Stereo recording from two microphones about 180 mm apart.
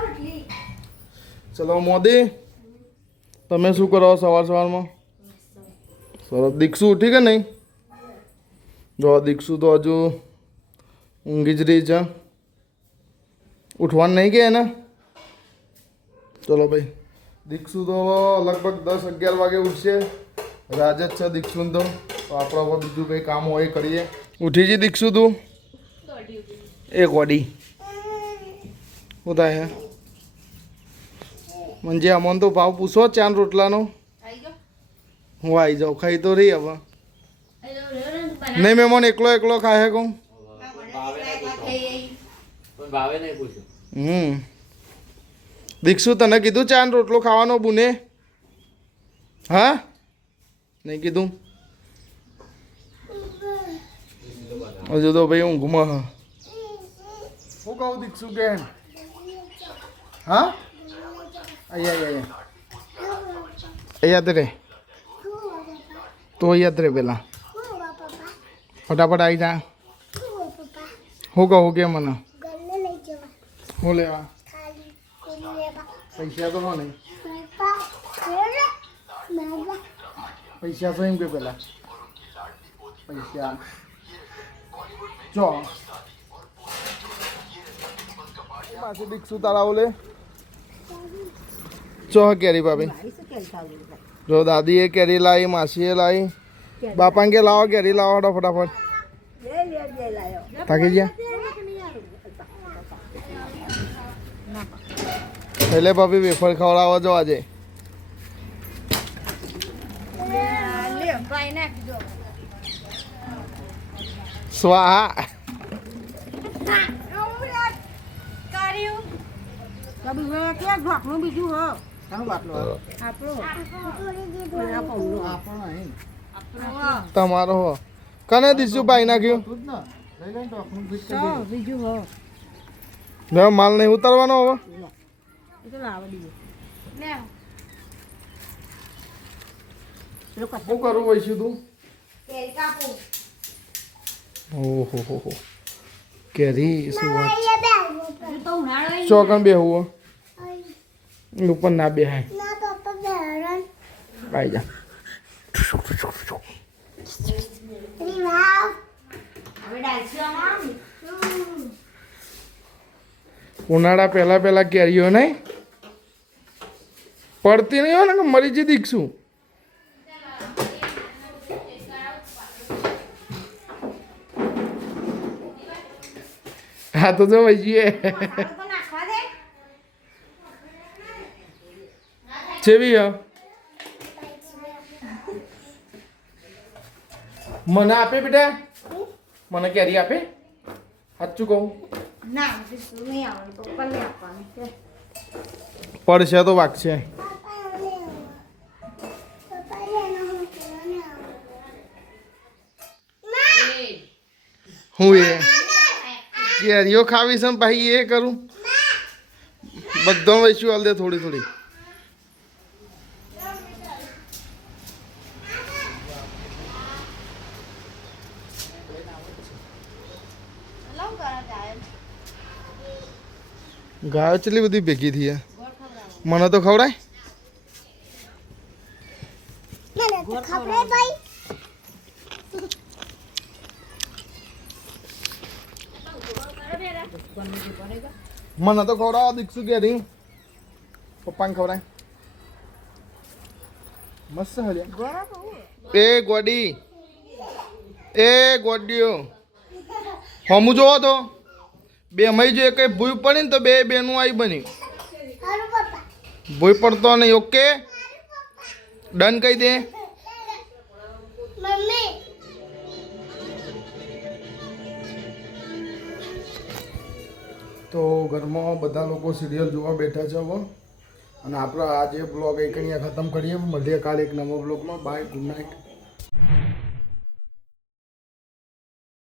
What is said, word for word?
ચલો મોદી, તમે શું કરો સવાર સવારમાં? સરસ. દીક્ષુ ઉઠી કે નહીં? જો દીક્ષુ તો હજુ ઊંઘી જ રહી છે. ઉઠવાનું નહીં કે એને? ચલો ભાઈ, દીક્ષુ તો લગભગ દસ અગિયાર વાગે ઉઠશે. રાજ જ છે દીક્ષુને તો આપણા પર બીજું કંઈ કામ હોય કરીએ. ઉઠી જી દીક્ષુ તું? એક ઓડી શું થાય હે? મંજે અમોન તો ભાવ પૂછો ચાંદ રોટલાનો. હું આવી જાઉં, ખાઈ તો રહી હવે. નહીં મહેમાન એકલો એકલો ખાય કહું. હમ દીક્ષુ તને કીધું ચાંદ રોટલો ખાવાનો બુને? હા નહીં કીધું? હજુ તો ભાઈ ઊંઘમાં. હું કહું દીક્ષુ કે હા અહીંયા અહીંયા અહીંયા જ રે તો અહીંયા જ રે પેલા ફટાફટ આવી જા. હું કહું કે મને હું લેવા પૈસા તો હો નહીં? પૈસા તો એમ કે પેલા પૈસા ચો પાછી દીક્ષુ તારા ઓલે ચો કેરી ભાભી જો દાદીએ કેરી લાવી, માસીએ લાવી, બાપા કે લાવો કેરી લાવો હડો ફટાફટ. થાકી ગયા એટલે ભાભી વેફર ખવડાવવા જો આજે. સ્વાહા તમારો હો કને દીશું પાઈ નાખ્યું? માલ નહીં ઉતારવાનો હવે? શું કરું વૈશું તું? ઓહો હો હો કેરી શું વાત ચોકન બેહવું ઉપર ના બેહાય. આવી જા ઉનાળા પહેલા પહેલા કેરીઓ નહીં પડતી નહીં હોય ને મરી જઈ દીક્ષું. હા તો જો ભાઈ જેવી મને આપે બેટા, મને કેરી આપે? સાચું કહું પડશે તો વાગશે. હું એ કેરીઓ ખાવી છે ભાઈ એ કરું બધો વૈશું હાલ દે થોડી થોડી. ગાયો કેટલી બધી ભેગી થઈ મને તો ખવડાય. મને તો ખવડાવો દીક્ષુ કેરી પપ્પાને ખવડાય. મસ્ત હલ્યા એ ગોડી એ ગોડીઓ હમું જોવો તો બે મય જો કઈ ભૂઈ પડી ને તો બે બેનું આવી બની. ભૂઈ પડતો નહીં. ઓકે ડન કહી દે. તો ઘરમાં બધા લોકો સિરિયલ જોવા બેઠા છે હવે અને આપણે આજે બ્લોગ એક અહીંયા ખતમ કરીએ. મળીએ કાલે એક નવો બ્લોગમાં. By, good night.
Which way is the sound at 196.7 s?
15° left (ahead or behind).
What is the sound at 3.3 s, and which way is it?
Speech, 5° left (ahead or behind).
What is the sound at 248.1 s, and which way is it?
A man's voice, 15° left (ahead or behind).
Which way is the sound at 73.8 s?
60° left (ahead or behind).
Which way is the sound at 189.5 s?
10° left (ahead or behind).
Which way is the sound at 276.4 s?
5° left (ahead or behind).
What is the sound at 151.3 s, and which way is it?
Bird, centre (ahead or behind).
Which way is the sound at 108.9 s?
30° right (ahead or behind).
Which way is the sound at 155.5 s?
40° left (ahead or behind).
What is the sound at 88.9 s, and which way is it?
Speech, 20° left (ahead or behind).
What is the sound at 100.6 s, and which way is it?
Speech, 15° left (ahead or behind).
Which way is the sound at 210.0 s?
5° left (ahead or behind).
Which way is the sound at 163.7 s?
5° left (ahead or behind).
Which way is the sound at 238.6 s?
30° left (ahead or behind).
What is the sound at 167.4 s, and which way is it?
Speech, centre (ahead or behind).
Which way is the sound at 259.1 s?
10° left (ahead or behind).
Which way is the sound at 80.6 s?
15° left (ahead or behind).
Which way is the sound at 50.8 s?
5° left (ahead or behind).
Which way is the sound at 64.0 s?
10° left (ahead or behind).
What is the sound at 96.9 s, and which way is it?
Speech, 20° left (ahead or behind).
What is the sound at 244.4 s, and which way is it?
A man's voice, 20° left (ahead or behind).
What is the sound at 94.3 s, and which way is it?
Speech, 5° left (ahead or behind).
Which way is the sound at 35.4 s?
5° right (ahead or behind).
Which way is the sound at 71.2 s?
5° right (ahead or behind).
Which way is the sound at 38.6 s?
Centre (ahead or behind).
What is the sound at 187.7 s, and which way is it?
Speech, 20° left (ahead or behind).